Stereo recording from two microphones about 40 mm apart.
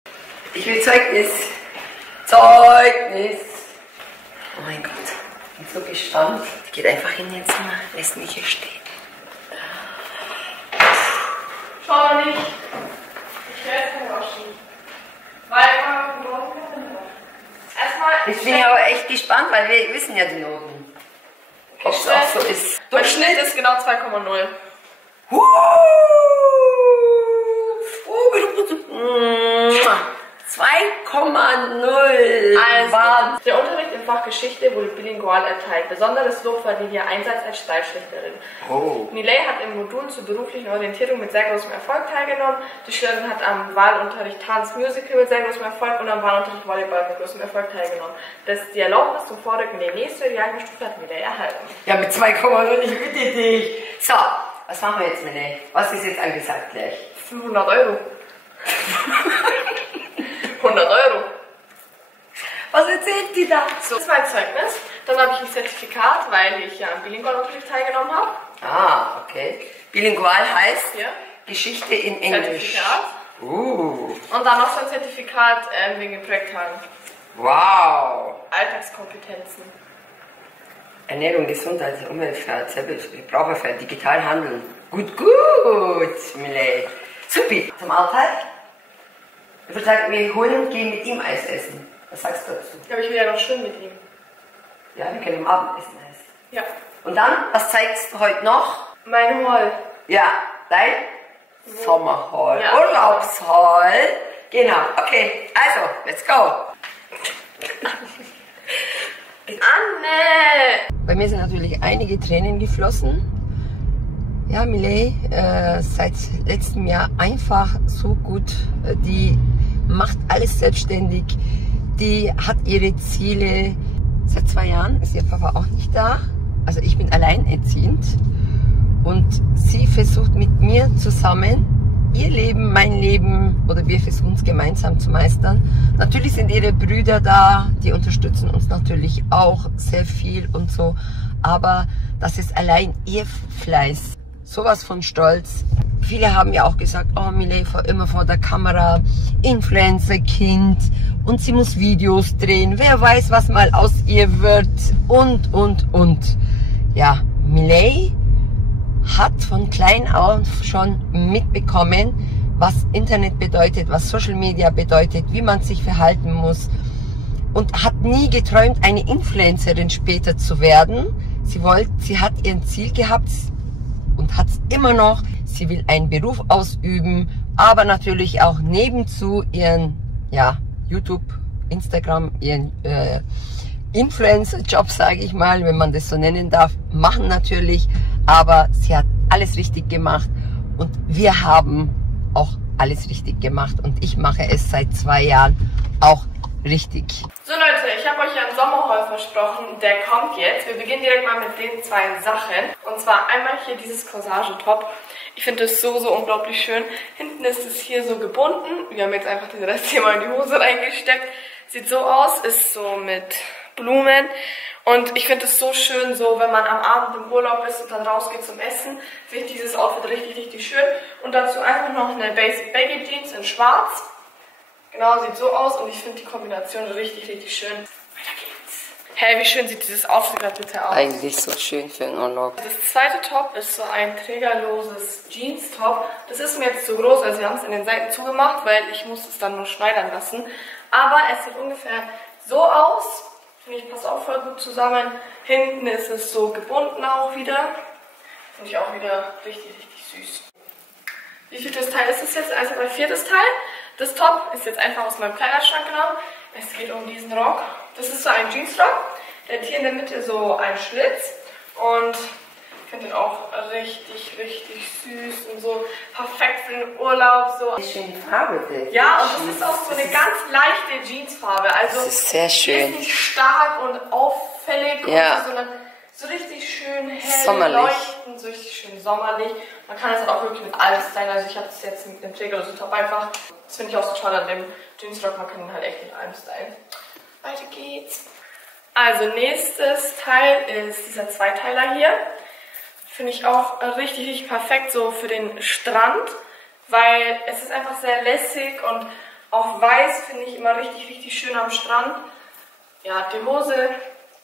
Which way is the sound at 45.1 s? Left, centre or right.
Right.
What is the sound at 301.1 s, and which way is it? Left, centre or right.
A woman's voice, centre.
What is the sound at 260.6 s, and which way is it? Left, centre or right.
A woman's voice, centre.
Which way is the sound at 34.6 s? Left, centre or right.
Centre.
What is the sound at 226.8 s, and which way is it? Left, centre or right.
Speech, centre.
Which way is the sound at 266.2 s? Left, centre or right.
Centre.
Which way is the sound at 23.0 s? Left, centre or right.
Centre.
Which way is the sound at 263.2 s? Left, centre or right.
Centre.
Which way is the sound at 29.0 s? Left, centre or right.
Centre.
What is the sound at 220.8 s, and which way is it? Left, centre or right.
A woman's voice, centre.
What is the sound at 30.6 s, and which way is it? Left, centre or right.
A woman's voice, centre.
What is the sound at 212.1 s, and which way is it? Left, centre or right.
Speech, centre.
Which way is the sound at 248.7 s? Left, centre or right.
Centre.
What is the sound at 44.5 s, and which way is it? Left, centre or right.
A woman's voice, right.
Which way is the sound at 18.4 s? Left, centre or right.
Centre.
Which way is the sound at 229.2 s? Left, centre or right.
Centre.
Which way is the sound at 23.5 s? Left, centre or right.
Centre.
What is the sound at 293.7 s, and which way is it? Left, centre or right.
A woman's voice, centre.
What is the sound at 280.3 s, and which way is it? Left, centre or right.
A woman's voice, left.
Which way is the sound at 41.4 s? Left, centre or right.
Right.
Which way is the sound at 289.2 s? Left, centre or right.
Centre.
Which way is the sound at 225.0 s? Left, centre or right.
Centre.